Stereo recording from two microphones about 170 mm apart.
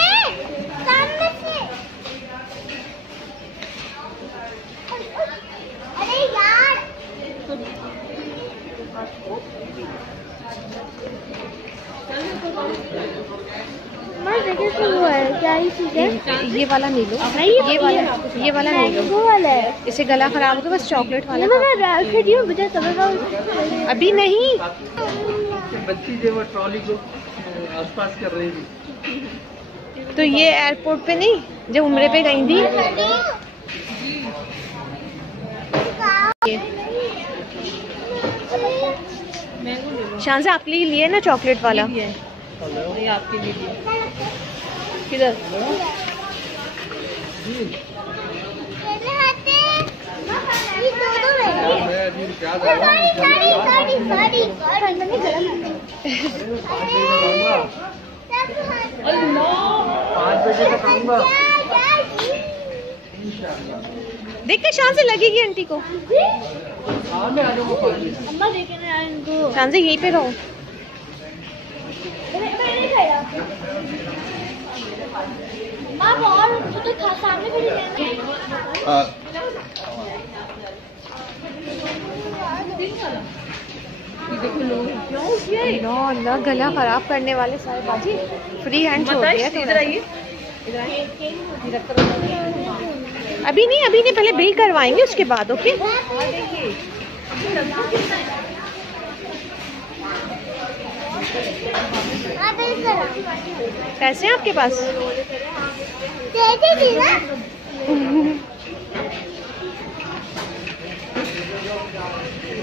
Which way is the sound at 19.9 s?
5° left (ahead or behind).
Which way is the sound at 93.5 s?
Centre (ahead or behind).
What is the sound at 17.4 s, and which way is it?
Speech, 10° left (ahead or behind).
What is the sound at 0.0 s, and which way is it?
Children playing, 15° right (ahead or behind).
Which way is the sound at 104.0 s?
Centre (ahead or behind).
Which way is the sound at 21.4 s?
15° left (ahead or behind).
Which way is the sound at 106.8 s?
20° right (ahead or behind).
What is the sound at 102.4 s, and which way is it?
A child's voice, 20° right (ahead or behind).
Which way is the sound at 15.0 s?
10° left (ahead or behind).